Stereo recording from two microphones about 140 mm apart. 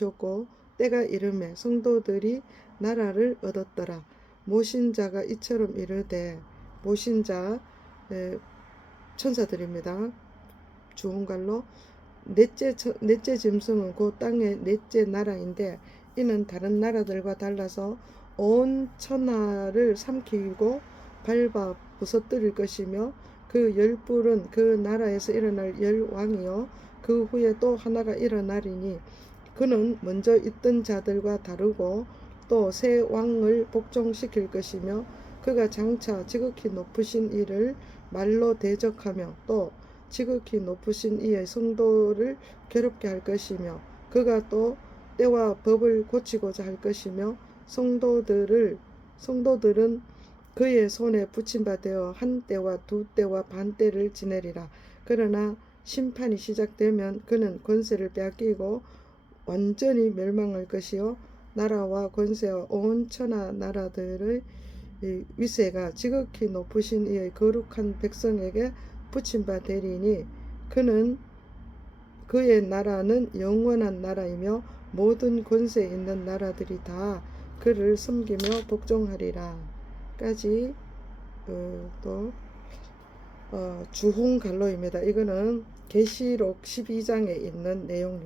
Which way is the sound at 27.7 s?
Centre (ahead or behind).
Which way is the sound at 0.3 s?
Centre (ahead or behind).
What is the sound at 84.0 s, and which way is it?
Speech, centre (ahead or behind).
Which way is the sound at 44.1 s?
Centre (ahead or behind).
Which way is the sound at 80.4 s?
10° right (ahead or behind).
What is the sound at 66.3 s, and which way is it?
A woman's voice, centre (ahead or behind).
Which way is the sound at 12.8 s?
5° right (ahead or behind).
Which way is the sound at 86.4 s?
10° right (ahead or behind).